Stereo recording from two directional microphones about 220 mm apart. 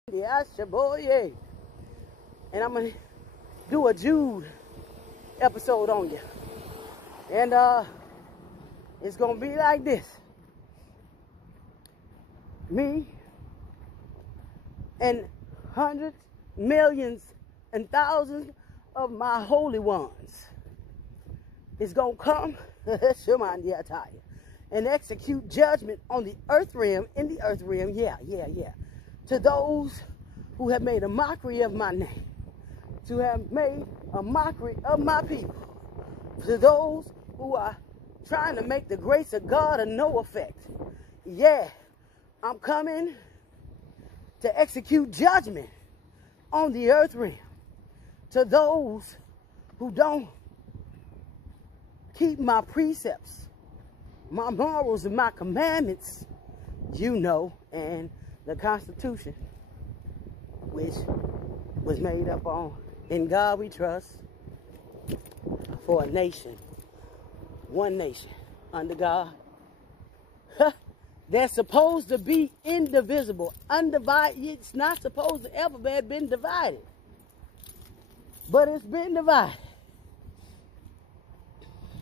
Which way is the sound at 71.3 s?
25° left (ahead or behind).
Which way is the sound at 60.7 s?
20° left (ahead or behind).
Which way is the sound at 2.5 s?
15° left (ahead or behind).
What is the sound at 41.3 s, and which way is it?
A man's voice, 15° left (ahead or behind).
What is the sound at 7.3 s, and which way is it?
Speech, 15° left (ahead or behind).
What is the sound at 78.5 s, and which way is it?
A man's voice, 20° left (ahead or behind).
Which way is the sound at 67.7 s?
25° left (ahead or behind).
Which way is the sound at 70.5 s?
20° left (ahead or behind).